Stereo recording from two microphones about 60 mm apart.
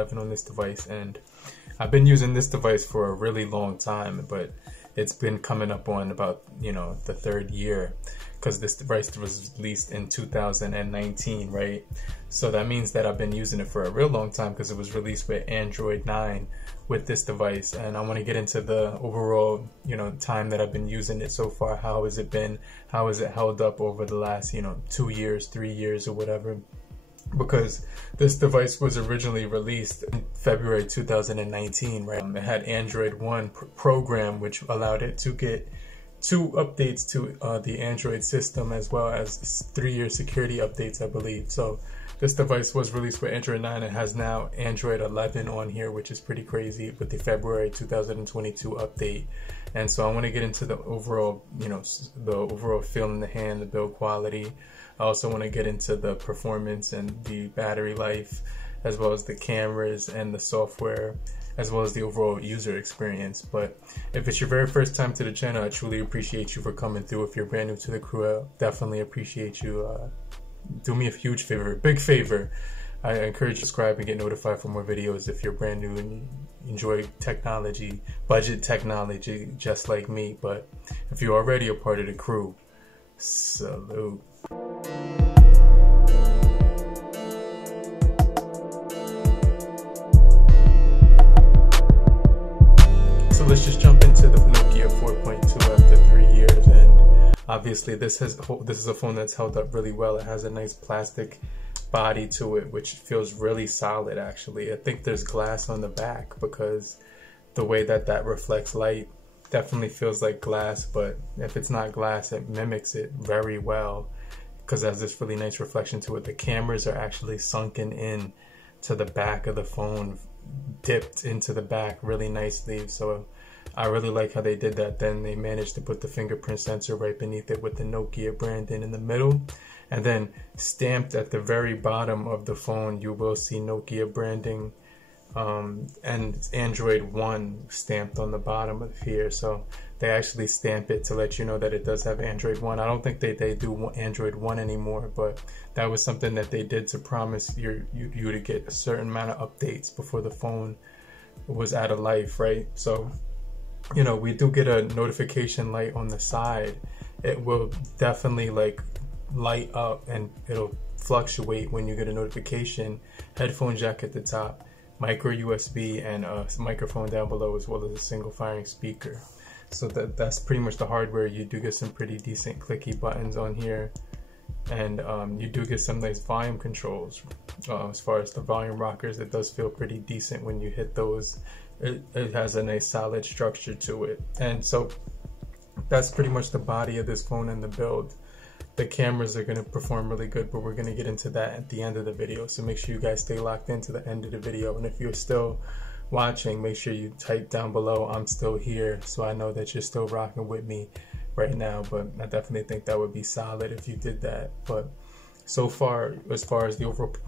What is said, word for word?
I've been on this device, and I've been using this device for a really long time, but it's been coming up on about, you know, the third year, because this device was released in two thousand nineteen, right? So that means that I've been using it for a real long time, because it was released with Android nine with this device. And I want to get into the overall, you know, time that I've been using it so far. How has it been? How has it held up over the last, you know, two years, three years or whatever? Because this device was originally released in February two thousand nineteen, right? It had Android one pr program, which allowed it to get two updates to uh, the Android system, as well as three-year security updates, I believe. So this device was released with Android nine. It has now Android eleven on here, which is pretty crazy, with the February two thousand twenty-two update. And so I want to get into the overall, you know, the overall feel in the hand, the build quality. I also want to get into the performance and the battery life, as well as the cameras and the software, as well as the overall user experience. But if it's your very first time to the channel, I truly appreciate you for coming through. If you're brand new to the crew, I definitely appreciate you. Uh, do me a huge favor, big favor. I encourage you to subscribe and get notified for more videos if you're brand new and you enjoy technology, budget technology, just like me. But if you're already a part of the crew, salute. So let's just jump into the Nokia four point two after three years, and obviously this has this is a phone that's held up really well. It has a nice plastic body to it, which feels really solid. Actually, I think there's glass on the back, because the way that that reflects light definitely feels like glass, but if it's not glass, it mimics it very well, because it has this really nice reflection to it. The cameras are actually sunken in to the back of the phone, dipped into the back really nicely. So I really like how they did that. Then they managed to put the fingerprint sensor right beneath it with the Nokia branding in the middle. And then stamped at the very bottom of the phone, you will see Nokia branding um, and Android one stamped on the bottom of here. So they actually stamp it to let you know that it does have Android one. I don't think they, they do Android one anymore, but that was something that they did to promise your, you, you to get a certain amount of updates before the phone was out of life, right? So, you know, we do get a notification light on the side. It will definitely like light up and it'll fluctuate when you get a notification. Headphone jack at the top, micro U S B, and a microphone down below, as well as a single firing speaker. So that that's pretty much the hardware. You do get some pretty decent clicky buttons on here, and um, you do get some nice volume controls. Uh, as far as the volume rockers, it does feel pretty decent when you hit those. It, it has a nice solid structure to it. And so that's pretty much the body of this phone and the build. The cameras are going to perform really good, but we're going to get into that at the end of the video. So make sure you guys stay locked into the end of the video. And if you're still watching, make sure you type down below, I'm still here, so I know that you're still rocking with me right now. But I definitely think that would be solid if you did that. But so far, as far as the overall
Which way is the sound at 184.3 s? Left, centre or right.
Right.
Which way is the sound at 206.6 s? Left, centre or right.
Right.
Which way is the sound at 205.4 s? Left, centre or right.
Right.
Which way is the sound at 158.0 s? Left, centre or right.
Right.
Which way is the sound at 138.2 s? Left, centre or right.
Right.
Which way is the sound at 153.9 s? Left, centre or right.
Right.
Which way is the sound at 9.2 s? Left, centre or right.
Right.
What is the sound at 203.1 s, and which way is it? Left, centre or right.
Speech, right.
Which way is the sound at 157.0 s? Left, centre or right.
Right.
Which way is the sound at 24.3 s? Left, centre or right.
Right.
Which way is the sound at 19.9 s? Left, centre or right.
Right.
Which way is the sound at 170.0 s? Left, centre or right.
Right.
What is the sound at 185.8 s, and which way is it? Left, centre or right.
Speech, right.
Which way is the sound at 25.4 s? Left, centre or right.
Right.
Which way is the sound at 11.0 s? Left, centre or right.
Centre.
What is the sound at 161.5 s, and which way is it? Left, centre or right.
Speech, right.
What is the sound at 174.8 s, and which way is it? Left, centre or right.
Speech, right.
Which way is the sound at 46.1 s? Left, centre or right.
Right.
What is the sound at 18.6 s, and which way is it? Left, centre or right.
Speech, centre.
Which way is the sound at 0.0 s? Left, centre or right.
Right.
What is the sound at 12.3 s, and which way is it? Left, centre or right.
Speech, right.